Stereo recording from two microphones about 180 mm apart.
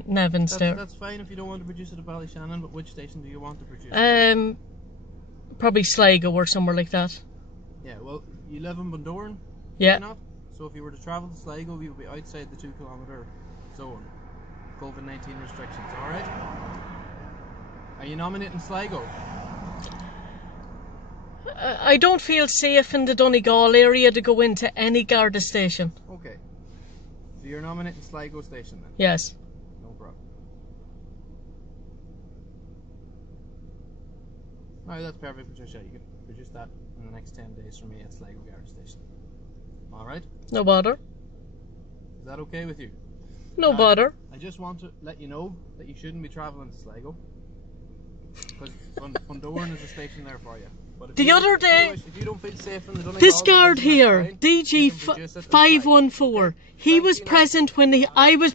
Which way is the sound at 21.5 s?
55° left (ahead or behind).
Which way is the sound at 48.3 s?
55° left (ahead or behind).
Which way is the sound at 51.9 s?
5° left (ahead or behind).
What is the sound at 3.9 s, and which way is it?
Speech, 55° left (ahead or behind).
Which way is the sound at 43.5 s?
60° left (ahead or behind).